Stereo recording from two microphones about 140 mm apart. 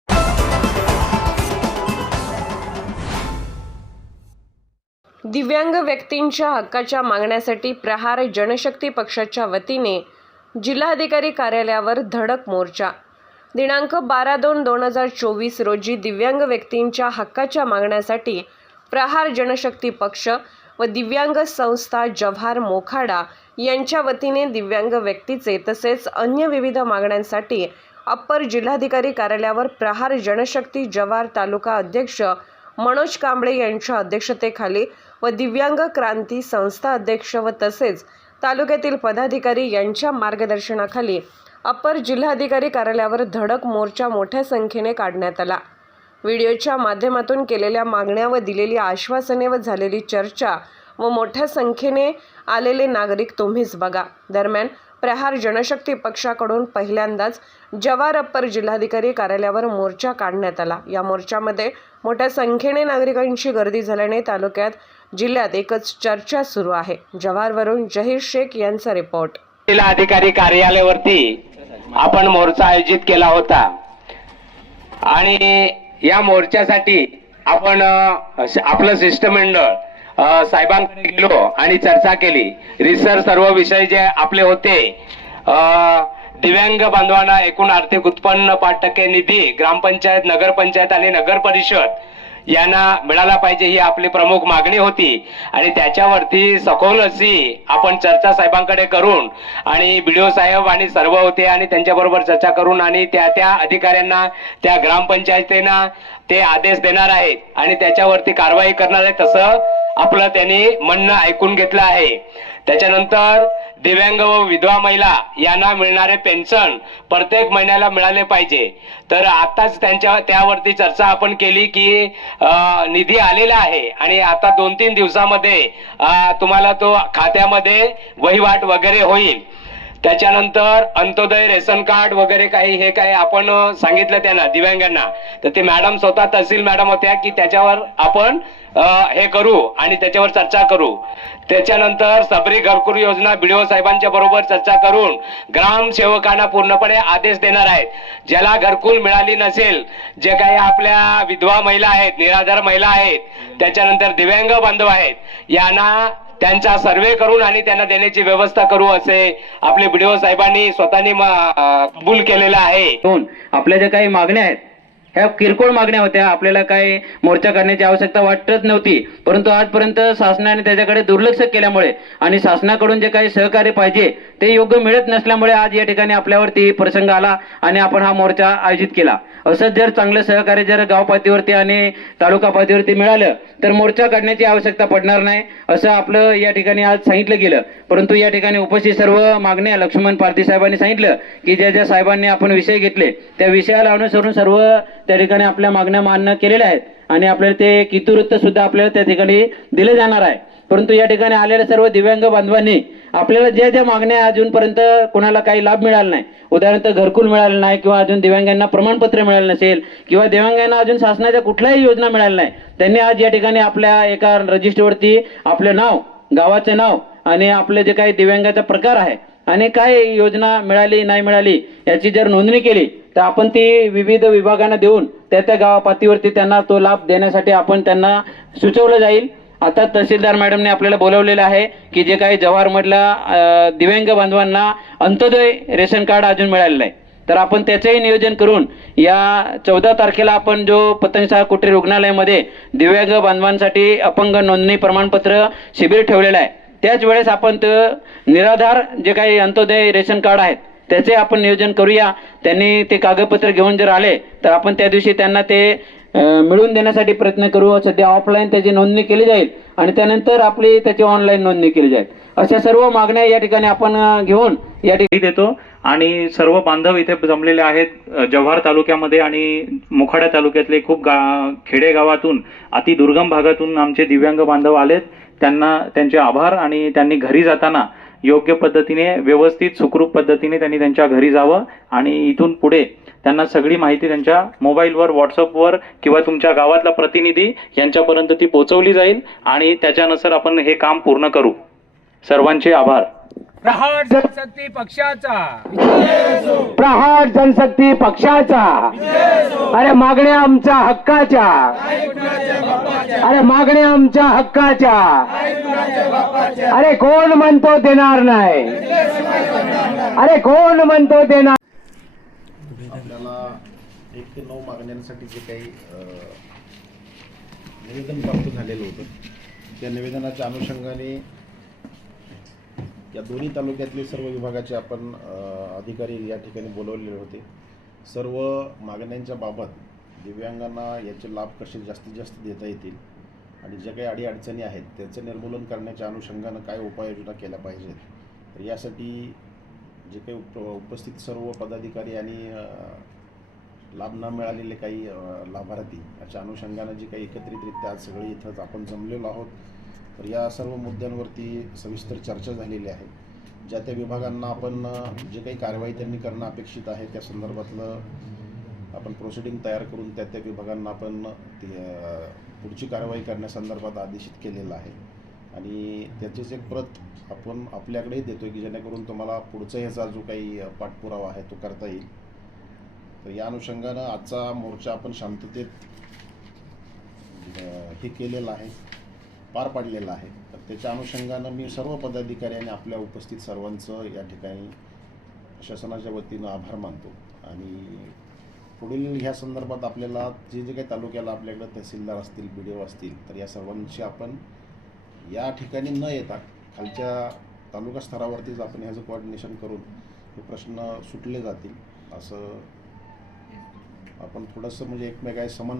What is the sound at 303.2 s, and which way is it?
A man's voice, 40° left (ahead or behind).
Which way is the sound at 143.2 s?
45° right (ahead or behind).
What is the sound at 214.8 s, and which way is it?
Speech, 40° right (ahead or behind).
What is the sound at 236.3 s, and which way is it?
Speech, 15° right (ahead or behind).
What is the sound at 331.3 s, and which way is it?
Speech, 20° right (ahead or behind).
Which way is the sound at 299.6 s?
10° left (ahead or behind).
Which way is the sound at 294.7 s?
5° right (ahead or behind).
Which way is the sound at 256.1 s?
35° right (ahead or behind).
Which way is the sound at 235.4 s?
15° right (ahead or behind).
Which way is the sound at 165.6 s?
25° right (ahead or behind).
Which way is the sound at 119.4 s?
45° right (ahead or behind).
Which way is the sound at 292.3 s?
Centre (ahead or behind).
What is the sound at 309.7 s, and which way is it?
A man's voice, 30° left (ahead or behind).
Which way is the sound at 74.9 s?
40° right (ahead or behind).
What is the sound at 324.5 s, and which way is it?
Speech, 15° right (ahead or behind).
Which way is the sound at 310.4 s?
20° left (ahead or behind).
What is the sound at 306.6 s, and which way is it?
A man's voice, 20° left (ahead or behind).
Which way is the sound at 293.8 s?
20° right (ahead or behind).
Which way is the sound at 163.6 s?
20° right (ahead or behind).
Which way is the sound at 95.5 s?
40° right (ahead or behind).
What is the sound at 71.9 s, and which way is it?
A man's voice, 45° right (ahead or behind).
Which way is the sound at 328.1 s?
30° right (ahead or behind).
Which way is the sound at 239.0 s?
15° right (ahead or behind).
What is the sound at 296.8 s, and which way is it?
A man's voice, 15° right (ahead or behind).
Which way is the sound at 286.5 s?
20° left (ahead or behind).